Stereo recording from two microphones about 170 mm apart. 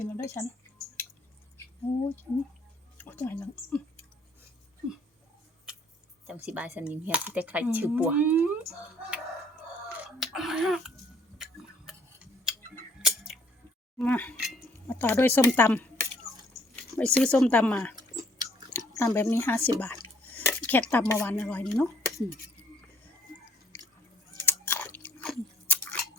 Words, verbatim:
มันด้วยฉันโอ้ฉันโอ้จังไรนังจำสิบายสันยิมเฮียแต่ใครชื่อปัวมามาต่อด้วยส้มตำไปซื้อส้มตำมาตำแบบนี้ห้าสิบบาทแค่ตำมาวันอร่อยนี่เนาะ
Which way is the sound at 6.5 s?
10° right (ahead or behind).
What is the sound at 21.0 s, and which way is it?
Speech, 10° left (ahead or behind).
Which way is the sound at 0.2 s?
20° left (ahead or behind).